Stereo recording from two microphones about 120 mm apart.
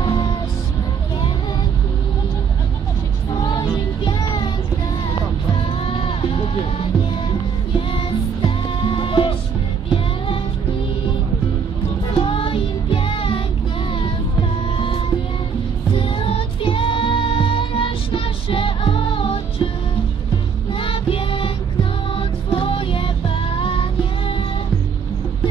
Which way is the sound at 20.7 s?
45° left (ahead or behind).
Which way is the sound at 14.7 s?
45° left (ahead or behind).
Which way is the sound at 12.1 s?
50° left (ahead or behind).